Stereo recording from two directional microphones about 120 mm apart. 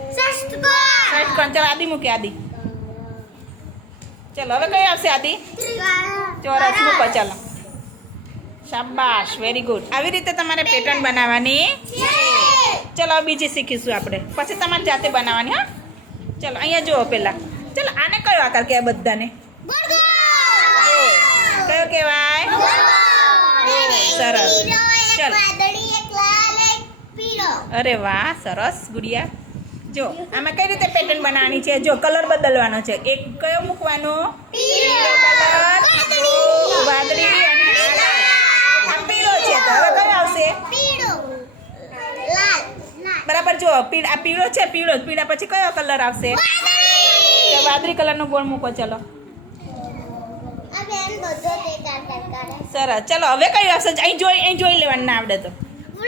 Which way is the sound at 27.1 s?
50° left (ahead or behind).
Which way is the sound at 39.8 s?
25° right (ahead or behind).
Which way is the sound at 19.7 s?
90° left.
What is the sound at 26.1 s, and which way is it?
Child singing, 40° left (ahead or behind).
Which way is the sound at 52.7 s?
5° right (ahead or behind).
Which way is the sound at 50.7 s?
30° left (ahead or behind).